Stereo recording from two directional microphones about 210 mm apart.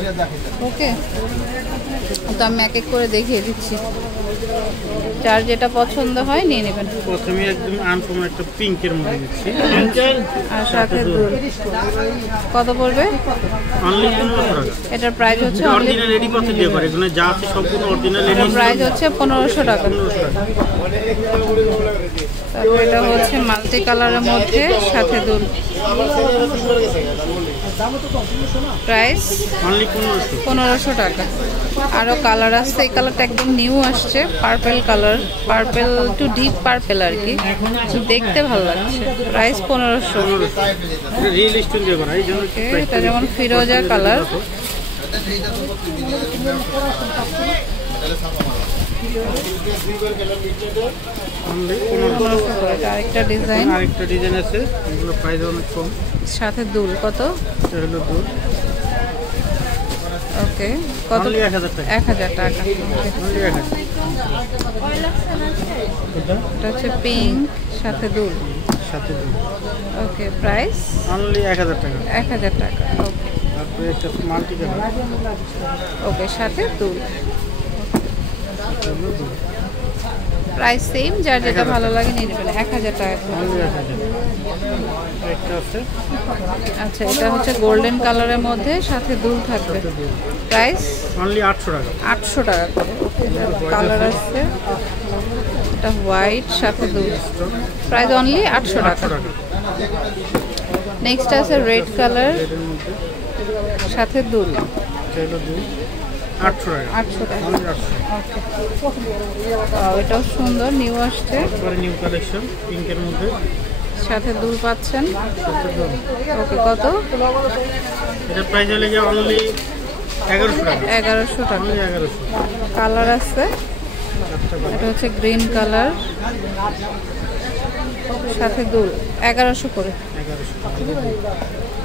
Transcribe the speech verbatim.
ওকে, তো আমি এক এক করে দেখিয়ে দিচ্ছি, যার যেটা পছন্দ হয় নিয়ে নেবেন। প্রথমে একদম আনকমন একটা পিঙ্কের মধ্যে দিচ্ছি, আর সাথে দুল। কত পড়বে? অনলি পনেরোশো টাকা। এটার প্রাইস হচ্ছে অরিজিনাল রেডি কত দিয়ে করে, এগুলো যা আছে সম্পূর্ণ অরিজিনাল রেডি। প্রাইস হচ্ছে পনেরোশো টাকা। তারপর এটা হচ্ছে মাল্টি কালারের মধ্যে সাথে দুল, প্রাইস অনলি পনেরোশো টাকা। আরো কালার আসছে, এই কালারটা একদম নিউ আসছে, purple colour, purple two deep purple আর কি, দেখতে ভালো লাগছে। প্রাইস পনেরোশো। এটা যেমন ফিরোজা কালার, আরেকটা ডিজাইন, আরেকটা ডিজাইন আছে, এগুলো প্রাইস অনেক কম। সাথে দুল কত? এটা হলো দুল। ওকে, কত? এক হাজার টাকা। এটা হচ্ছে পিঙ্ক সাথে দুল, সাথে দুল। ওকে, প্রাইস অনলি এক হাজার টাকা। এক হাজার টাকা। ওকে, তারপরে একটা মাল্টি কালার, ওকে, সাথে দুল, প্রাইস সেম, যার যেটা ভালো লাগে নিয়ে নেবেন। এক হাজার টাকা। আচ্ছা, এটা হচ্ছে গোল্ডেন কালারের মধ্যে সাথে দুল থাকবে, প্রাইস অনলি আটশো টাকা। আটশো টাকা করে। কালার আছে, এটা হোয়াইট সাথে দুল, প্রাইস অনলি আটশো টাকা। নেক্সট আছে রেড কালার সাথে দুল, আটশো টাকা। আটশো টাকা। এটাও সুন্দর, নিউ আসছে, নিউ কালেকশন, পিঙ্কের মধ্যে সাথে দুল পাচ্ছেন। ওকে, কত? এটা প্রাইস হলে গিয়ে অনলি এগারোশো টাকা। এগারোশো টাকা। এগারোশো। কালার আছে, এটা হচ্ছে গ্রিন কালার সাথে দুল, এগারোশো করে। এগারোশো।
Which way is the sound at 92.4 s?
15° left (ahead or behind).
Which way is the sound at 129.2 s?
5° left (ahead or behind).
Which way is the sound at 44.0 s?
10° left (ahead or behind).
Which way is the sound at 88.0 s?
5° left (ahead or behind).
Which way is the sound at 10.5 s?
10° left (ahead or behind).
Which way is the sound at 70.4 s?
5° left (ahead or behind).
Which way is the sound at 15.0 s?
5° left (ahead or behind).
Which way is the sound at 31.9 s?
15° left (ahead or behind).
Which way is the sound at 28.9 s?
5° left (ahead or behind).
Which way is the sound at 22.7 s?
10° left (ahead or behind).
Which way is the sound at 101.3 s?
5° left (ahead or behind).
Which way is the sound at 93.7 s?
10° left (ahead or behind).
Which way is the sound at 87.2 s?
5° left (ahead or behind).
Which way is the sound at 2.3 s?
20° left (ahead or behind).